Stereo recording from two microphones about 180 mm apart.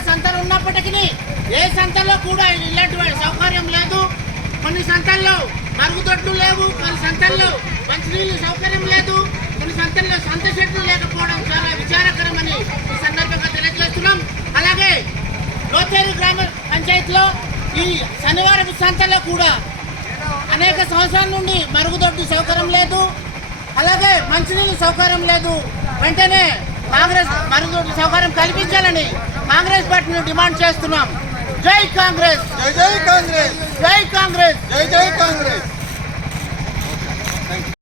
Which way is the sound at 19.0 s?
35° left (ahead or behind).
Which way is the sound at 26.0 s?
10° left (ahead or behind).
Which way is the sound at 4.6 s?
55° left (ahead or behind).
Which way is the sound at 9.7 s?
75° left (ahead or behind).